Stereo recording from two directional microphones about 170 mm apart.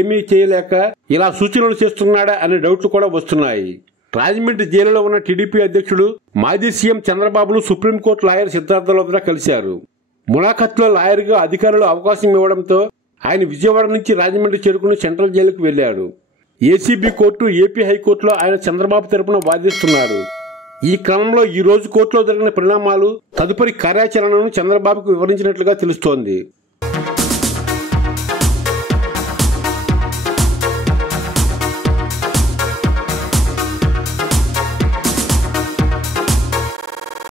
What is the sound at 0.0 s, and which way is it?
A man's voice, 40° right (ahead or behind).